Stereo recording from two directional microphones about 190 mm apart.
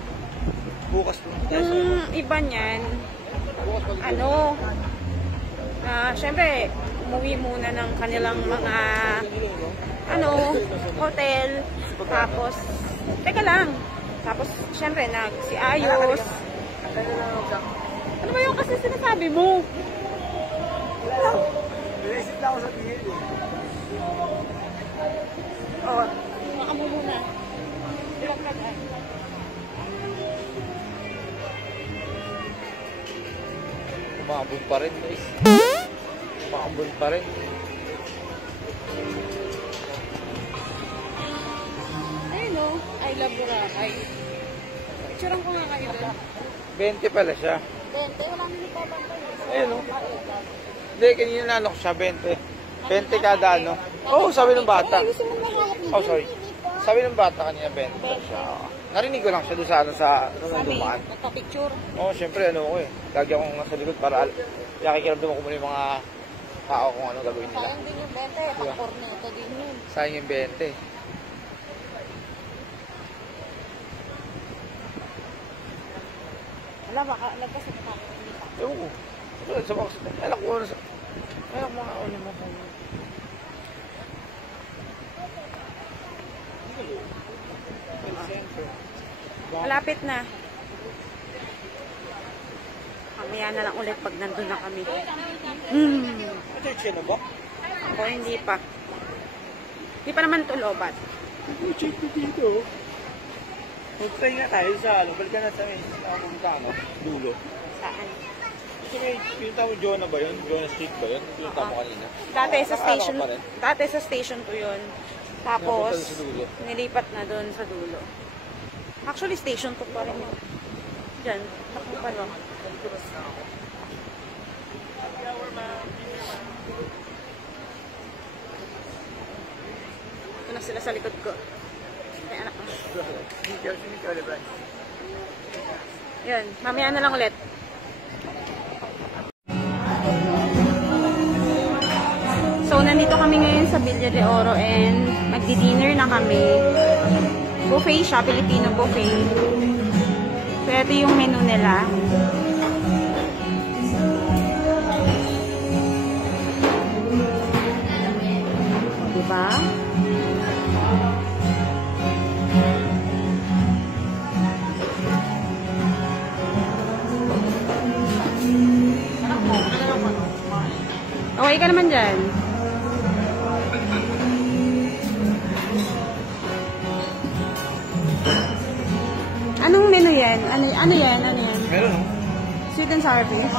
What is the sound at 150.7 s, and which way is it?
Speech, 5° left (ahead or behind).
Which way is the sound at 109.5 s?
40° left (ahead or behind).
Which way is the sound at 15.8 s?
15° left (ahead or behind).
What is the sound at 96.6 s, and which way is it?
Speech, 45° left (ahead or behind).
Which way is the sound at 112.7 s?
20° left (ahead or behind).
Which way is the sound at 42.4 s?
45° right (ahead or behind).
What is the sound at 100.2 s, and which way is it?
A woman's voice, 5° right (ahead or behind).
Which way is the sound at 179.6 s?
15° left (ahead or behind).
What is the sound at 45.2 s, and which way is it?
Speech, 55° right (ahead or behind).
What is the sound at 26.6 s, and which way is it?
Chatter, 40° right (ahead or behind).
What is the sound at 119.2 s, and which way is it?
Speech, centre (ahead or behind).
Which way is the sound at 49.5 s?
Centre (ahead or behind).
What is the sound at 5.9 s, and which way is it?
A woman's voice, 5° right (ahead or behind).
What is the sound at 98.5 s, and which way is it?
Speech, 5° right (ahead or behind).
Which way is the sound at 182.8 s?
20° left (ahead or behind).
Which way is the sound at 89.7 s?
Centre (ahead or behind).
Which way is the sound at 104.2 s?
50° left (ahead or behind).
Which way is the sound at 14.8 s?
5° right (ahead or behind).